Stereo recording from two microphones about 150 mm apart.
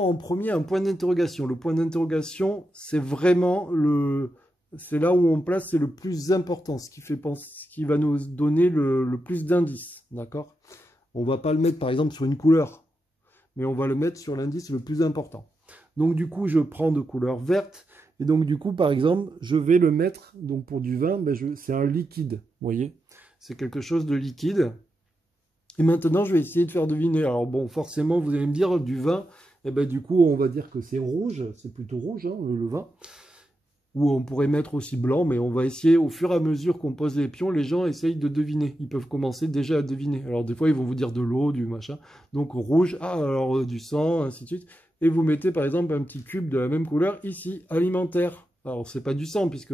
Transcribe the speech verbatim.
En premier, un point d'interrogation. Le point d'interrogation, c'est vraiment le... C'est là où on place, c'est le plus important, ce qui, fait penser, ce qui va nous donner le, le plus d'indices, d'accord? On ne va pas le mettre, par exemple, sur une couleur, mais on va le mettre sur l'indice le plus important. Donc, du coup, je prends de couleur verte, et donc, du coup, par exemple, je vais le mettre, donc pour du vin, ben c'est un liquide, vous voyez? C'est quelque chose de liquide. Et maintenant, je vais essayer de faire deviner. Alors, bon, forcément, vous allez me dire, du vin, et ben du coup, on va dire que c'est rouge, c'est plutôt rouge, hein, le vin. Ou on pourrait mettre aussi blanc, mais on va essayer, au fur et à mesure qu'on pose les pions, les gens essayent de deviner. Ils peuvent commencer déjà à deviner. Alors des fois, ils vont vous dire de l'eau, du machin. Donc rouge, ah, alors euh, du sang, ainsi de suite. Et vous mettez par exemple un petit cube de la même couleur ici, alimentaire. Alors c'est pas du sang, puisque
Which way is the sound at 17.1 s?
5° left (ahead or behind).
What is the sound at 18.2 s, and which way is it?
Speech, 30° right (ahead or behind).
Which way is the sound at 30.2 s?
85° right.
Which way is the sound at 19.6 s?
65° right (ahead or behind).